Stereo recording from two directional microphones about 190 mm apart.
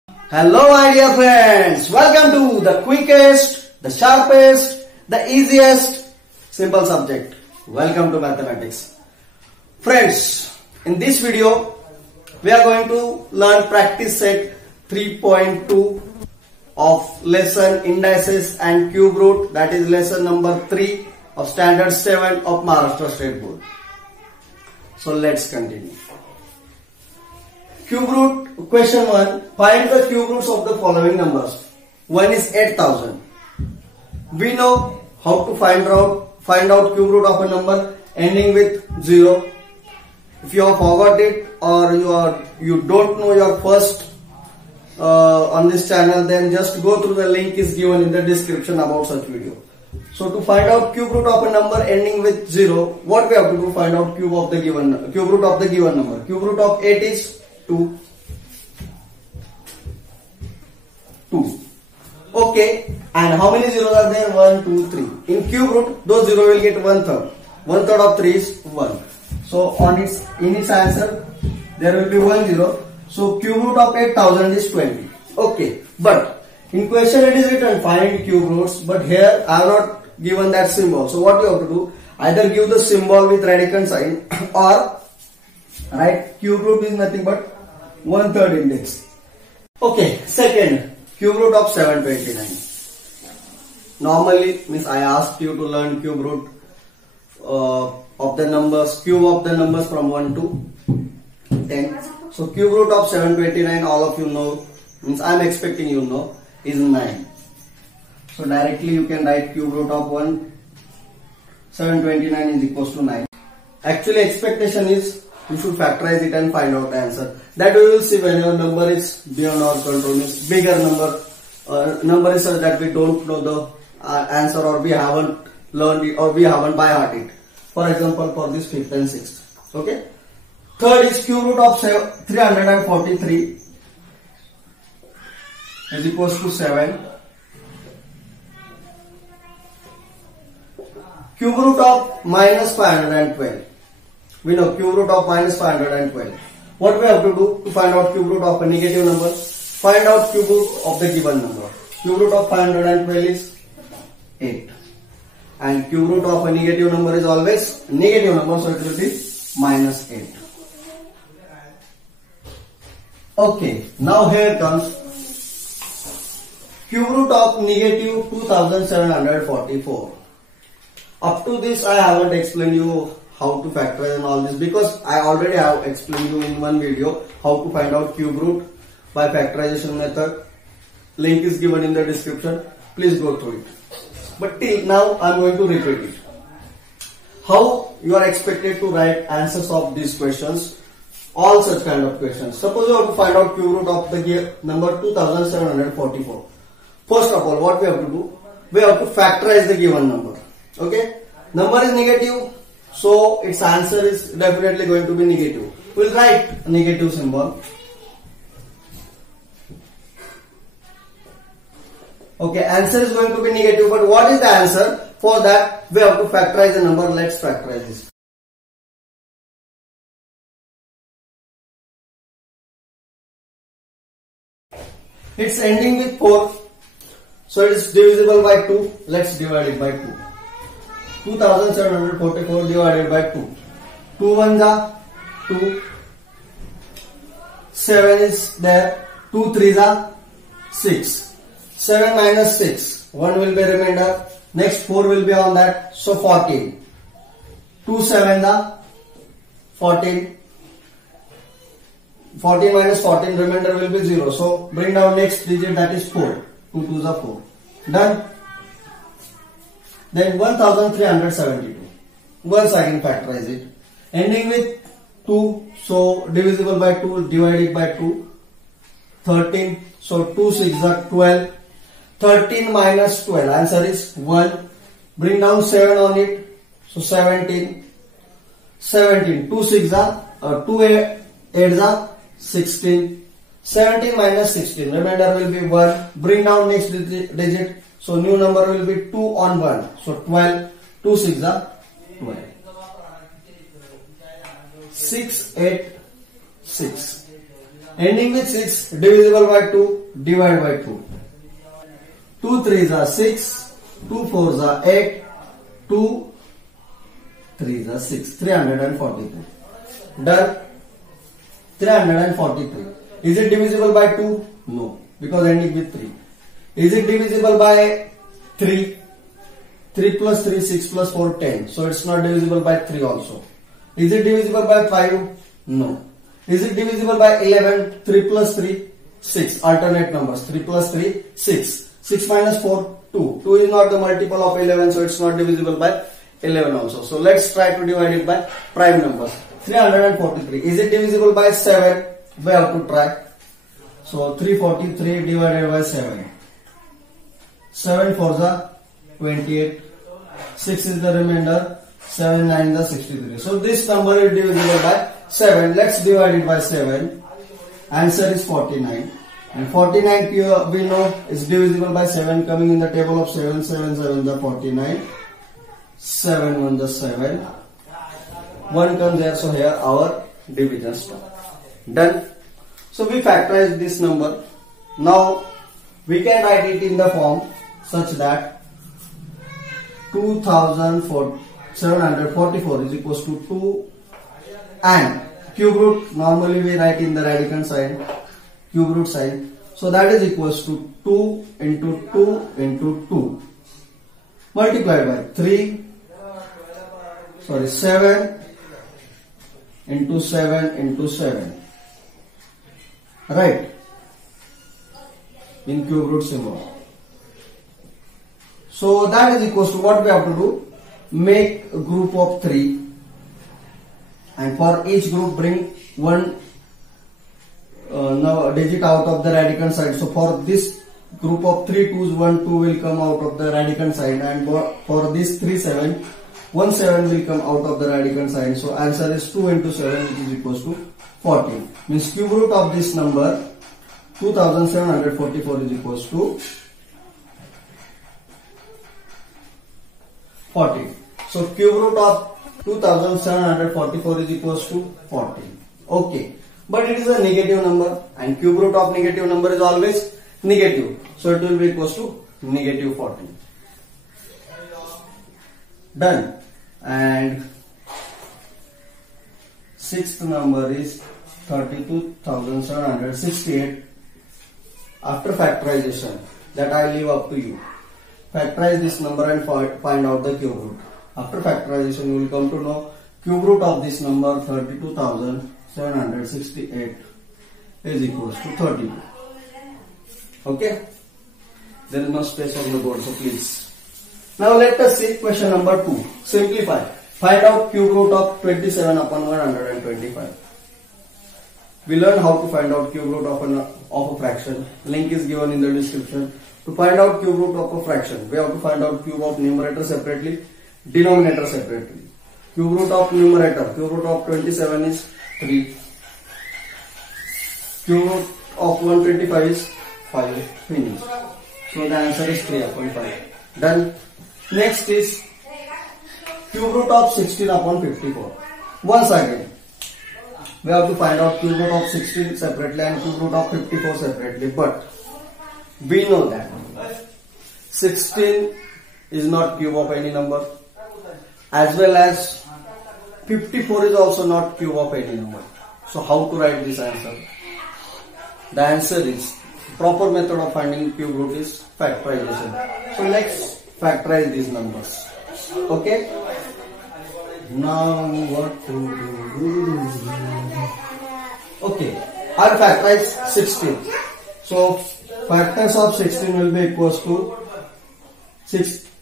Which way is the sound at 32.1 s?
Centre (ahead or behind).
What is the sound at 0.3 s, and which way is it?
A man's voice, centre (ahead or behind).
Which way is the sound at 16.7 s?
Centre (ahead or behind).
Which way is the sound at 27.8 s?
Centre (ahead or behind).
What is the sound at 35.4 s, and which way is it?
A man's voice, 15° left (ahead or behind).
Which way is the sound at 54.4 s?
Centre (ahead or behind).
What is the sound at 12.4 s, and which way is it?
A man's voice, 5° left (ahead or behind).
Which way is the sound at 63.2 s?
Centre (ahead or behind).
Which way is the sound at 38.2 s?
Centre (ahead or behind).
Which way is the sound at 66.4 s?
Centre (ahead or behind).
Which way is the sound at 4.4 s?
25° right (ahead or behind).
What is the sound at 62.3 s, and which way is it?
A man's voice, 10° left (ahead or behind).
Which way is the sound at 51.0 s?
Centre (ahead or behind).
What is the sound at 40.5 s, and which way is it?
A man's voice, centre (ahead or behind).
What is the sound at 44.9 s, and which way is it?
A man's voice, centre (ahead or behind).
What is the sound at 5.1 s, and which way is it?
A man's voice, centre (ahead or behind).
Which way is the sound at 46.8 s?
Centre (ahead or behind).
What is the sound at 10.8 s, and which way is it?
A man's voice, centre (ahead or behind).